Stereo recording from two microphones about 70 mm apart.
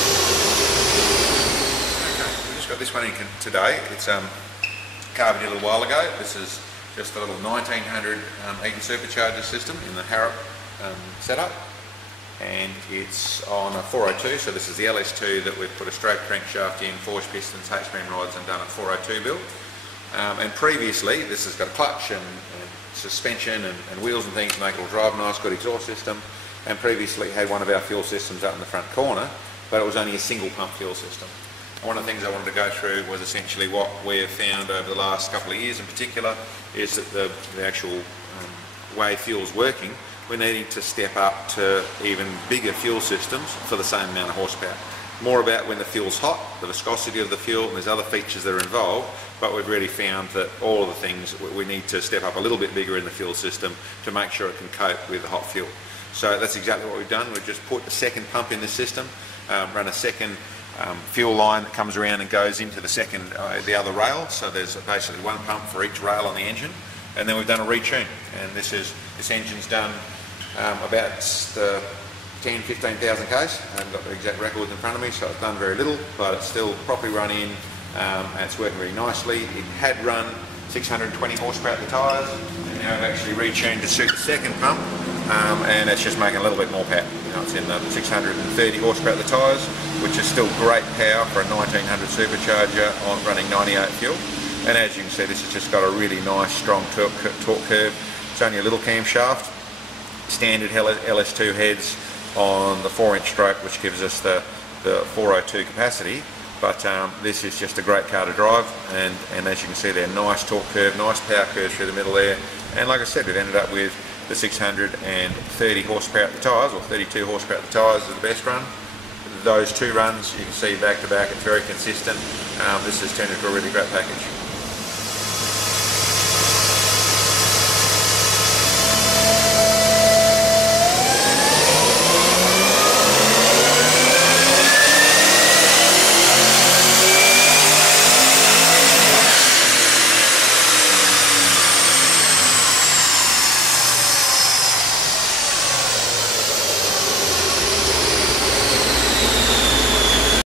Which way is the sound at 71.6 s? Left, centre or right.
Left.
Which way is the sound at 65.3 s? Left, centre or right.
Left.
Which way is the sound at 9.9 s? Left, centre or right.
Left.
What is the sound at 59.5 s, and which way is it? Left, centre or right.
Speech, left.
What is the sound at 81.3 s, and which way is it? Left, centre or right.
Speech, centre.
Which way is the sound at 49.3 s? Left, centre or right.
Left.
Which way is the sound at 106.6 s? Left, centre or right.
Right.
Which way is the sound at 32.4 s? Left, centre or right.
Left.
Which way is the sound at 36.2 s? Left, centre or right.
Left.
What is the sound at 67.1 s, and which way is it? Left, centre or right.
Speech, centre.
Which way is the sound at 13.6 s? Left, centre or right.
Left.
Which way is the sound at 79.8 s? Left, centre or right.
Left.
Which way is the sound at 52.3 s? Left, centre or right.
Left.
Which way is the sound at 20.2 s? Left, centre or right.
Left.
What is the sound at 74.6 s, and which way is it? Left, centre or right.
Speech, left.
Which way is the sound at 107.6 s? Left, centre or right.
Right.